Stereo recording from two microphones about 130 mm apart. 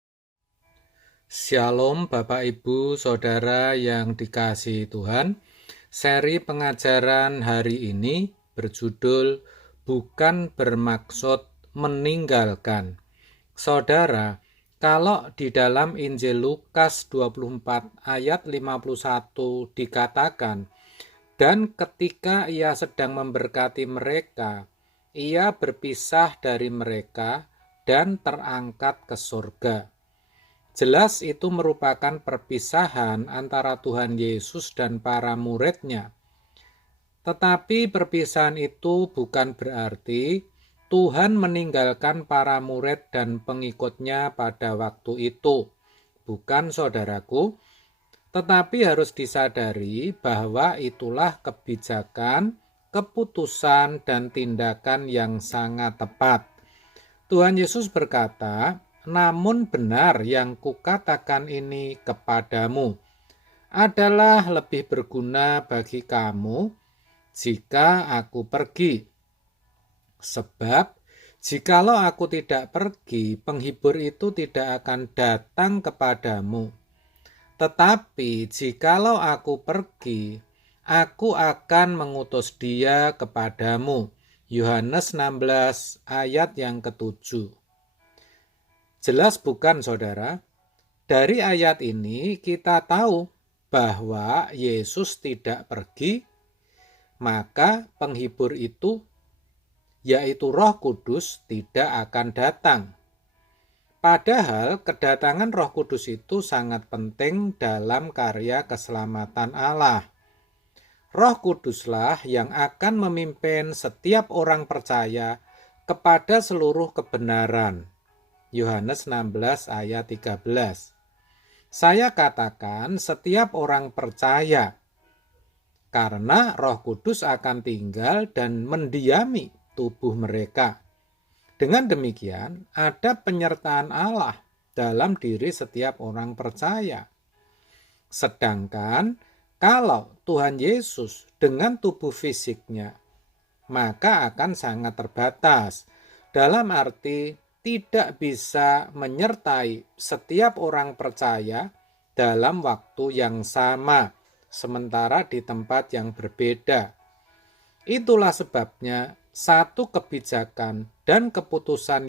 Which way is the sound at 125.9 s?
60° left (ahead or behind).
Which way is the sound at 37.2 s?
55° left (ahead or behind).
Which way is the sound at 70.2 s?
60° left (ahead or behind).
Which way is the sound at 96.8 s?
60° left (ahead or behind).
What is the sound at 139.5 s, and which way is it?
Speech, 60° left (ahead or behind).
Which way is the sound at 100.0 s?
60° left (ahead or behind).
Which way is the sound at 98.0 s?
60° left (ahead or behind).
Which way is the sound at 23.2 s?
50° left (ahead or behind).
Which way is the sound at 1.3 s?
55° left (ahead or behind).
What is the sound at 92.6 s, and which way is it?
Speech, 60° left (ahead or behind).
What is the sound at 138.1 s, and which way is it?
Speech, 60° left (ahead or behind).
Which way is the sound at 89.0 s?
60° left (ahead or behind).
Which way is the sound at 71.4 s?
60° left (ahead or behind).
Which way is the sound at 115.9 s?
60° left (ahead or behind).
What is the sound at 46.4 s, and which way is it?
Speech, 55° left (ahead or behind).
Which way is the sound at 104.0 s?
60° left (ahead or behind).